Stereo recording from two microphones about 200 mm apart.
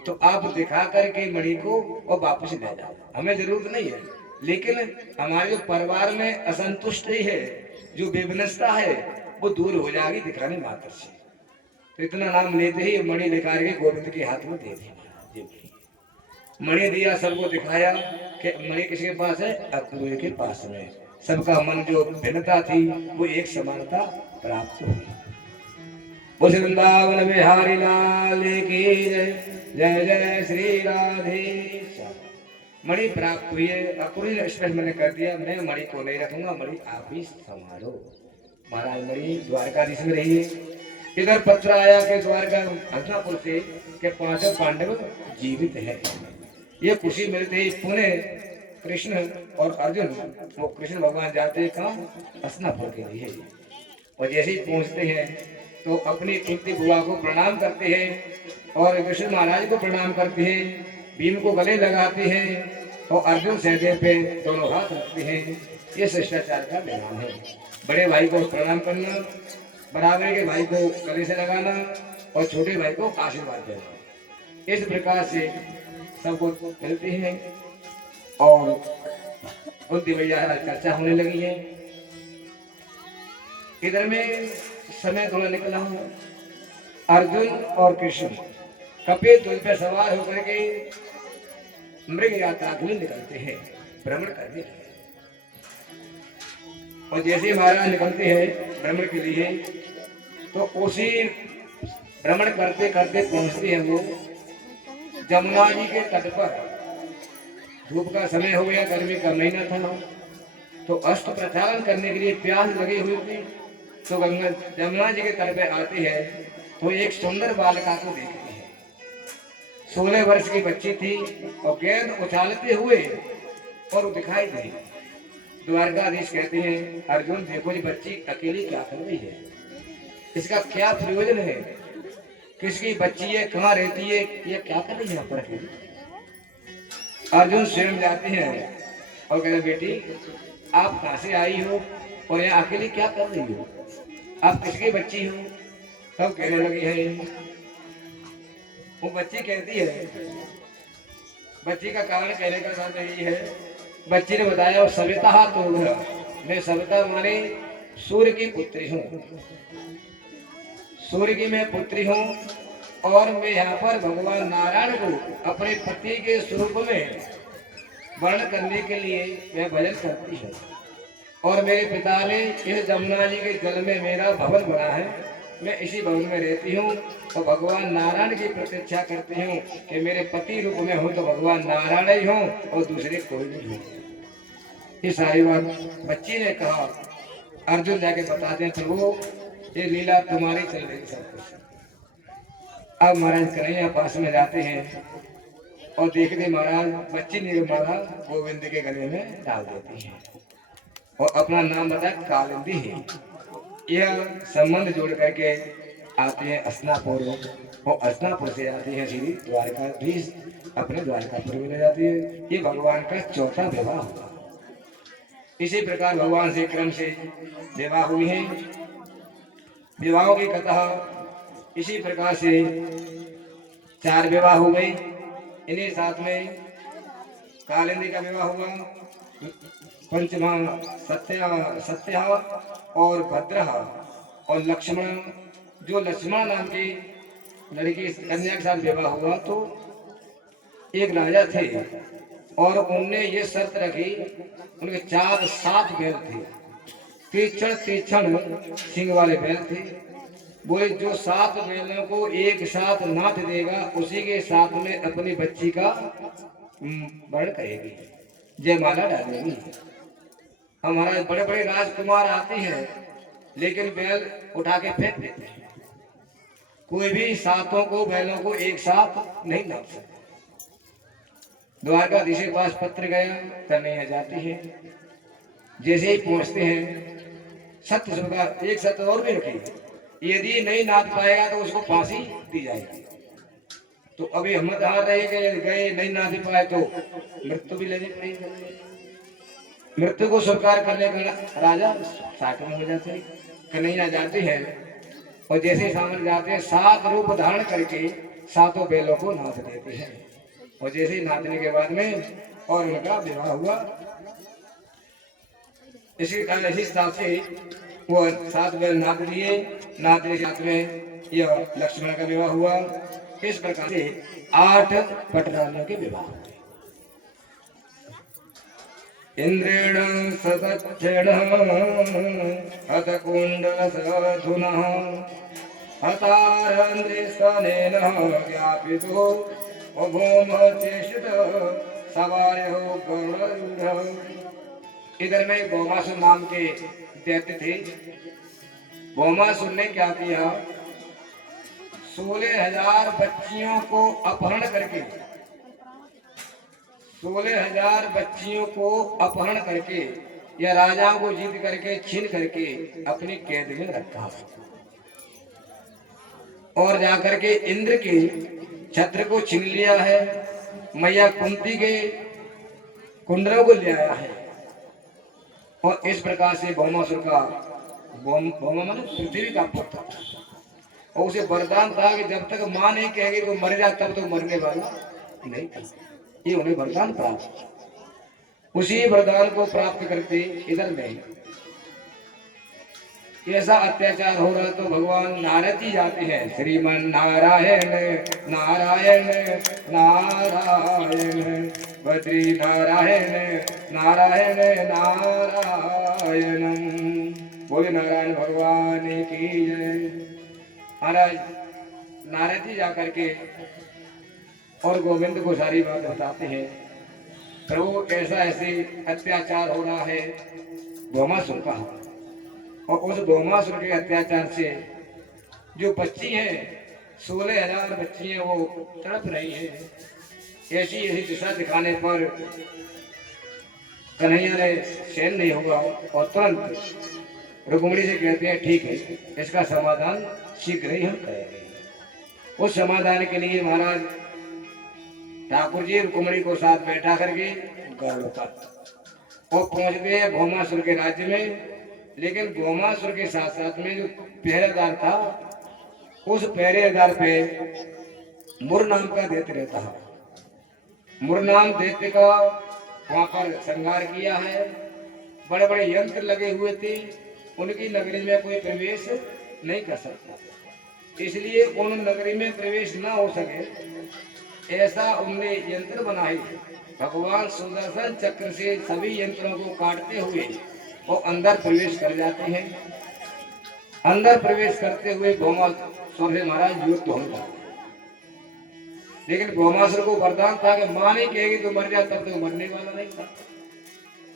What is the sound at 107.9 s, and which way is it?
A man's voice, 45° right (ahead or behind).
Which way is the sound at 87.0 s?
45° right (ahead or behind).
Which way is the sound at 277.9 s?
45° right (ahead or behind).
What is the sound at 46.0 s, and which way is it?
Speech, 25° right (ahead or behind).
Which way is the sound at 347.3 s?
45° right (ahead or behind).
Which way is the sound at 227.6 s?
45° right (ahead or behind).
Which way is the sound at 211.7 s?
45° right (ahead or behind).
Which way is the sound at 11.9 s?
45° right (ahead or behind).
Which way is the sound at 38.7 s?
45° right (ahead or behind).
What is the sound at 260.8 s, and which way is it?
A man's voice, 45° right (ahead or behind).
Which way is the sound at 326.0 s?
45° right (ahead or behind).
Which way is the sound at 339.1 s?
45° right (ahead or behind).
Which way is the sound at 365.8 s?
45° right (ahead or behind).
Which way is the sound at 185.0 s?
45° right (ahead or behind).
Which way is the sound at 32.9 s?
45° right (ahead or behind).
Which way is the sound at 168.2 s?
45° right (ahead or behind).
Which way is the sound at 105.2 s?
45° right (ahead or behind).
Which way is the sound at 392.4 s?
45° right (ahead or behind).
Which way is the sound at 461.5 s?
45° right (ahead or behind).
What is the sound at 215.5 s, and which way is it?
A man's voice, 45° right (ahead or behind).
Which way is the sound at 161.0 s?
45° right (ahead or behind).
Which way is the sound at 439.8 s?
45° right (ahead or behind).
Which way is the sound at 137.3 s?
45° right (ahead or behind).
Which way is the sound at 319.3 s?
45° right (ahead or behind).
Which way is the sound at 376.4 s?
45° right (ahead or behind).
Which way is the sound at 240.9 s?
45° right (ahead or behind).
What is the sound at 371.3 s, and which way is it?
A man's voice, 45° right (ahead or behind).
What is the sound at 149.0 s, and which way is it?
A man's voice, 45° right (ahead or behind).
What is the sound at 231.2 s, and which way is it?
A man's voice, 45° right (ahead or behind).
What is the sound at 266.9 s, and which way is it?
A man's voice, 45° right (ahead or behind).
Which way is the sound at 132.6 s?
45° right (ahead or behind).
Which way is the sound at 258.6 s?
45° right (ahead or behind).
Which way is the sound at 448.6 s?
45° right (ahead or behind).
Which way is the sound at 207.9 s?
45° right (ahead or behind).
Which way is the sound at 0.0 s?
45° right (ahead or behind).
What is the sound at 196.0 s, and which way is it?
A man's voice, 45° right (ahead or behind).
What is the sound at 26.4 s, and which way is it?
A man's voice, 45° right (ahead or behind).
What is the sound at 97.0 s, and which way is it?
A man's voice, 45° right (ahead or behind).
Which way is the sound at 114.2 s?
45° right (ahead or behind).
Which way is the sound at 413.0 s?
45° right (ahead or behind).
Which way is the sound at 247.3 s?
45° right (ahead or behind).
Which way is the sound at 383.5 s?
45° right (ahead or behind).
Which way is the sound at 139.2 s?
45° right (ahead or behind).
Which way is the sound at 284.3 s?
45° right (ahead or behind).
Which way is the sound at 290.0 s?
45° right (ahead or behind).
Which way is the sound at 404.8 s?
45° right (ahead or behind).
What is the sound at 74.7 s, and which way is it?
A man's voice, 45° right (ahead or behind).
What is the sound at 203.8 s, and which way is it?
A man's voice, 45° right (ahead or behind).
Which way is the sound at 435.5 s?
45° right (ahead or behind).